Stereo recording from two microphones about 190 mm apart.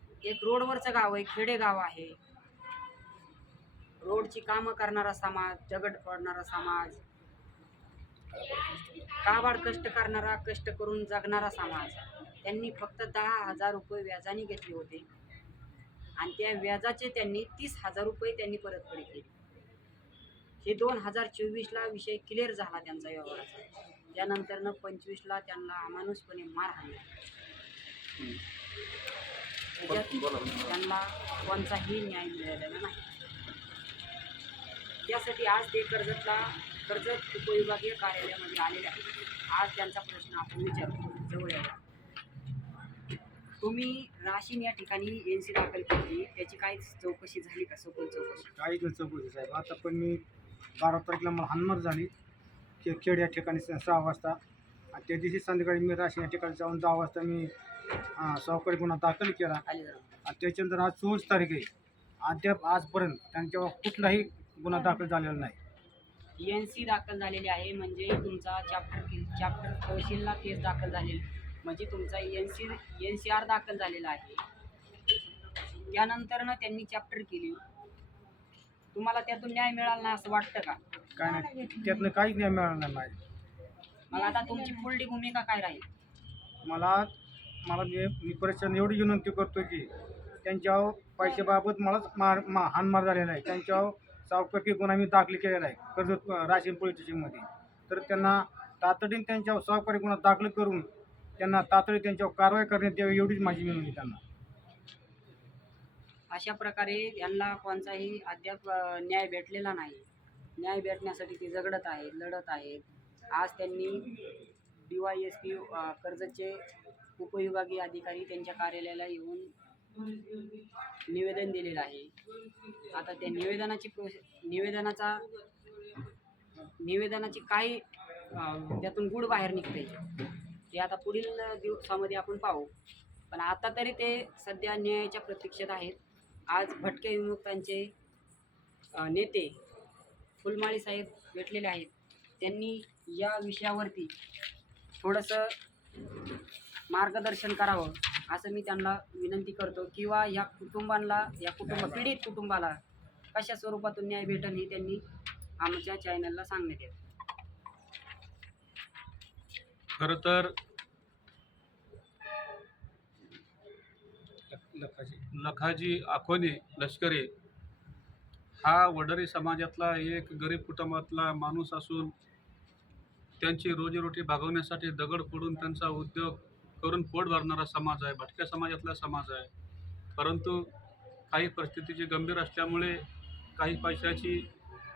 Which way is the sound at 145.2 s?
20° right (ahead or behind).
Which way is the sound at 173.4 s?
Centre (ahead or behind).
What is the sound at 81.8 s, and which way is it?
Speech, 10° right (ahead or behind).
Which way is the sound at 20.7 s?
15° left (ahead or behind).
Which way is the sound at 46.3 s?
50° left (ahead or behind).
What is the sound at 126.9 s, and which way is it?
Speech, 10° left (ahead or behind).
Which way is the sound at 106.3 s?
5° left (ahead or behind).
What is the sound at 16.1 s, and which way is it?
A woman's voice, 15° left (ahead or behind).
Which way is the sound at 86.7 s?
10° right (ahead or behind).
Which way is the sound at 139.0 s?
15° left (ahead or behind).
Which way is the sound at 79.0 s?
10° left (ahead or behind).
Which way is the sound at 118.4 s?
25° left (ahead or behind).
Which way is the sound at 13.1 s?
15° left (ahead or behind).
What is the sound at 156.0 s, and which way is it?
Speech, 20° right (ahead or behind).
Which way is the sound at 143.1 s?
15° left (ahead or behind).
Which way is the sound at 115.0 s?
10° left (ahead or behind).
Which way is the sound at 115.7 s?
10° left (ahead or behind).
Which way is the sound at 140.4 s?
35° left (ahead or behind).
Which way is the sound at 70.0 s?
5° left (ahead or behind).